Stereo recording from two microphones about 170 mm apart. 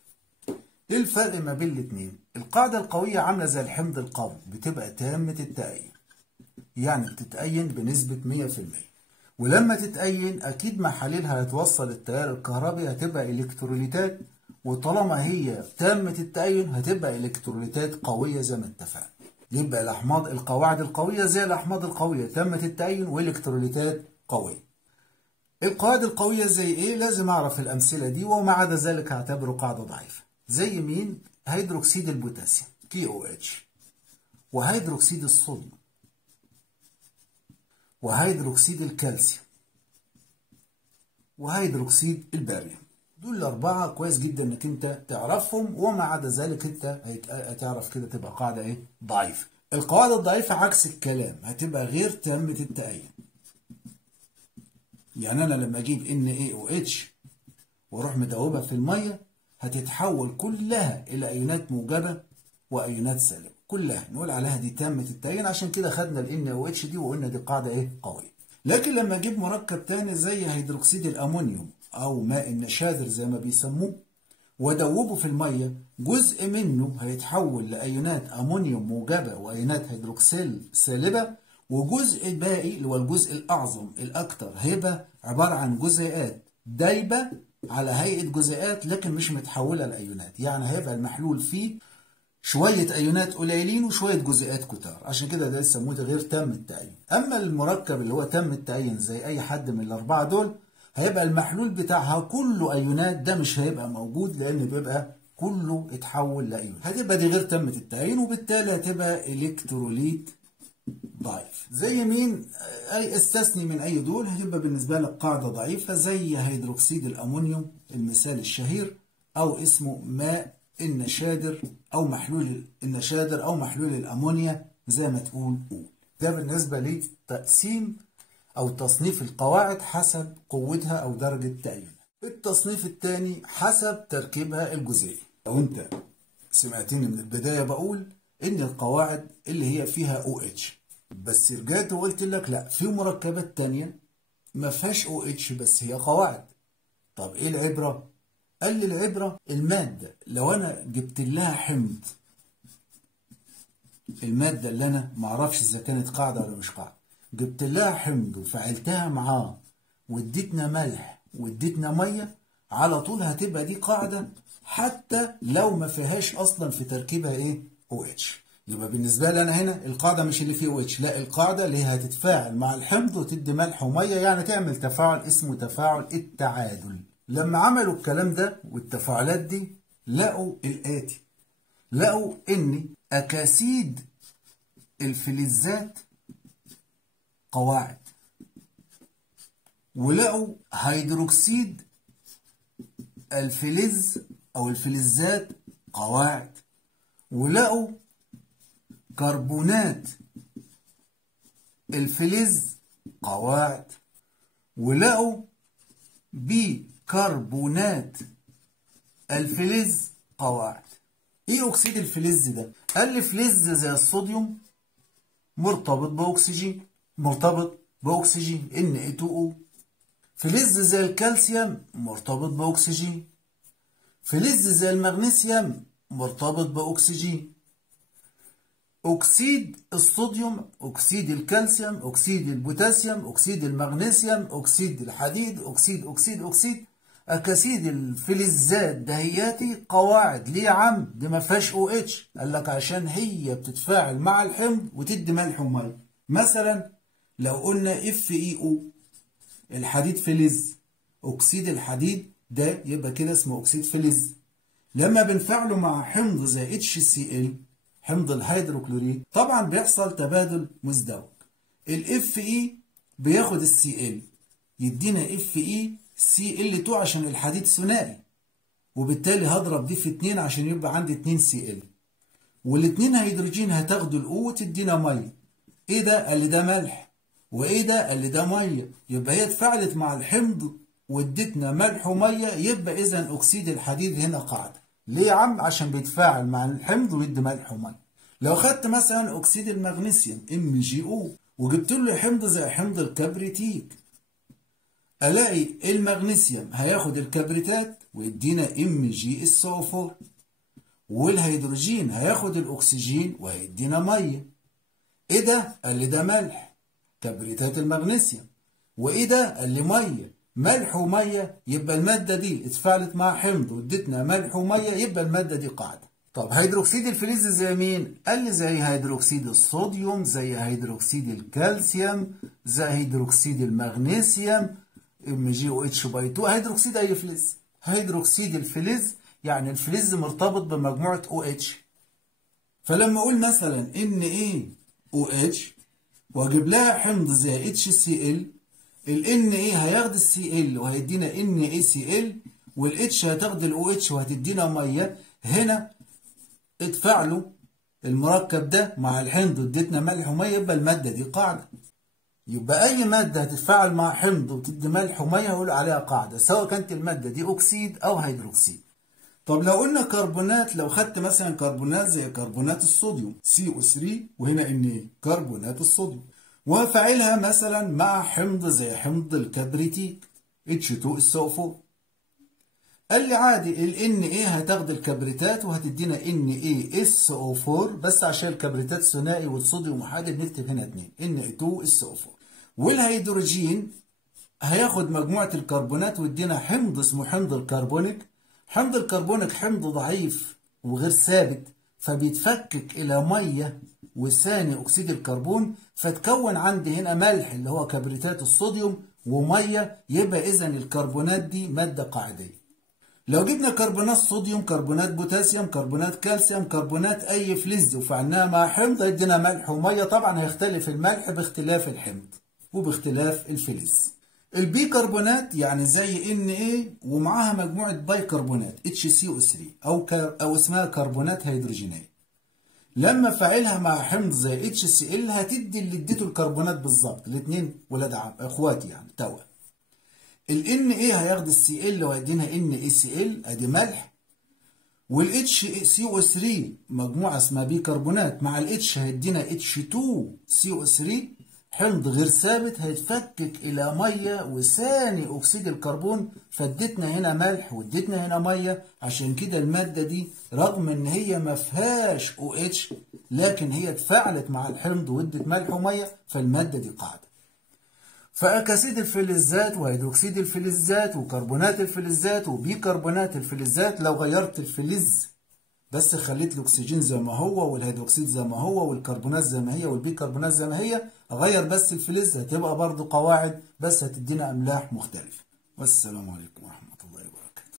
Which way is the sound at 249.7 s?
40° left (ahead or behind).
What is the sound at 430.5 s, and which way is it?
Speech, 30° left (ahead or behind).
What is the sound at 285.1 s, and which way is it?
Speech, 25° left (ahead or behind).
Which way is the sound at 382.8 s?
30° left (ahead or behind).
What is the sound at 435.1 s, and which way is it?
Speech, 35° left (ahead or behind).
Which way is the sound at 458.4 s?
15° left (ahead or behind).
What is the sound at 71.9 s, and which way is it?
A man's voice, 30° left (ahead or behind).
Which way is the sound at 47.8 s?
15° left (ahead or behind).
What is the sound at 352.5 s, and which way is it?
A man's voice, 25° left (ahead or behind).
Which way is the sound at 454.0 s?
25° left (ahead or behind).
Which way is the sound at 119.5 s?
30° left (ahead or behind).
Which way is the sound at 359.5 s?
30° left (ahead or behind).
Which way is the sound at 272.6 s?
40° left (ahead or behind).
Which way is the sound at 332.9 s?
35° left (ahead or behind).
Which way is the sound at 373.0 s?
30° left (ahead or behind).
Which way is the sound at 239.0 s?
15° left (ahead or behind).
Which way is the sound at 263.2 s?
35° left (ahead or behind).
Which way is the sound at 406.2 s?
35° left (ahead or behind).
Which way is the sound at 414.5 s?
20° left (ahead or behind).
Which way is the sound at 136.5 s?
25° left (ahead or behind).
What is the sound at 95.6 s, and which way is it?
Speech, 25° left (ahead or behind).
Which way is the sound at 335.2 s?
35° left (ahead or behind).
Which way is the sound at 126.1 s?
25° left (ahead or behind).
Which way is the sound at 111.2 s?
30° left (ahead or behind).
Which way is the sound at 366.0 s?
30° left (ahead or behind).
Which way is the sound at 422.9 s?
30° left (ahead or behind).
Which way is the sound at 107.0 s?
30° left (ahead or behind).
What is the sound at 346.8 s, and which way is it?
Speech, 35° left (ahead or behind).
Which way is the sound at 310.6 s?
35° left (ahead or behind).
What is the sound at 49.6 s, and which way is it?
Speech, 30° left (ahead or behind).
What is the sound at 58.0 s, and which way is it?
Speech, 30° left (ahead or behind).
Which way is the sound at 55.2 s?
35° left (ahead or behind).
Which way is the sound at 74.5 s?
30° left (ahead or behind).